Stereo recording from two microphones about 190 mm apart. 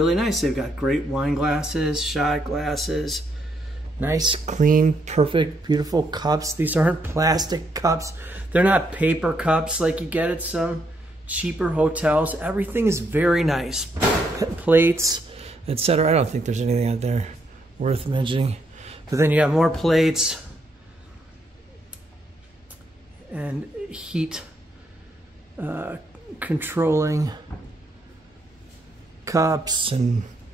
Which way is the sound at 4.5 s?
45° right (ahead or behind).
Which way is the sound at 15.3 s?
30° right (ahead or behind).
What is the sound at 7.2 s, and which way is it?
Speech, 20° right (ahead or behind).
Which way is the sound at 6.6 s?
10° right (ahead or behind).